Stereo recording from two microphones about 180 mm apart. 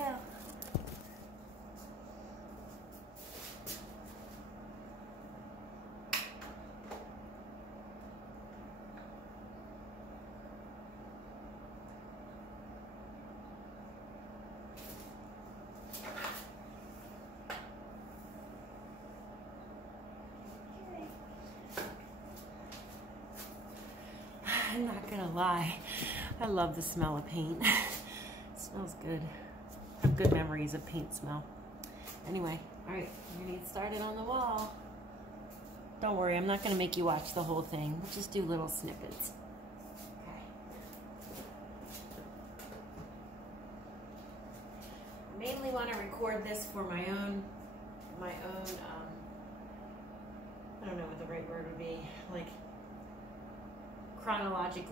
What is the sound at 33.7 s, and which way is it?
A woman's voice, 20° right (ahead or behind).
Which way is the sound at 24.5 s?
15° right (ahead or behind).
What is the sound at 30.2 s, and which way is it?
Speech, 10° right (ahead or behind).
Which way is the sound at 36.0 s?
35° right (ahead or behind).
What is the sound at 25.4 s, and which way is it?
A woman's voice, 5° right (ahead or behind).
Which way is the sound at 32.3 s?
20° right (ahead or behind).